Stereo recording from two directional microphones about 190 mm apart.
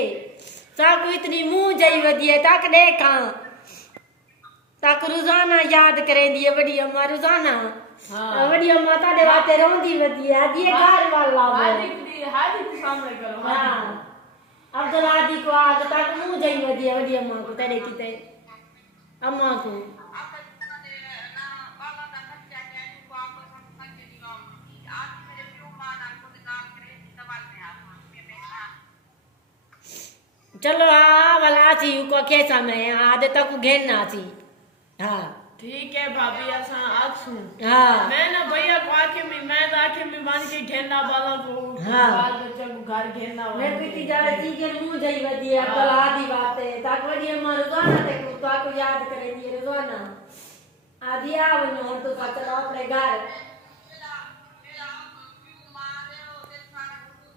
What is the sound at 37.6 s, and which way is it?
A woman's voice, 60° left (ahead or behind).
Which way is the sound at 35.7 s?
75° left (ahead or behind).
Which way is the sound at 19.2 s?
65° left (ahead or behind).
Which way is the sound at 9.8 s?
50° left (ahead or behind).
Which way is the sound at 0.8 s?
65° left (ahead or behind).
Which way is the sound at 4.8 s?
50° left (ahead or behind).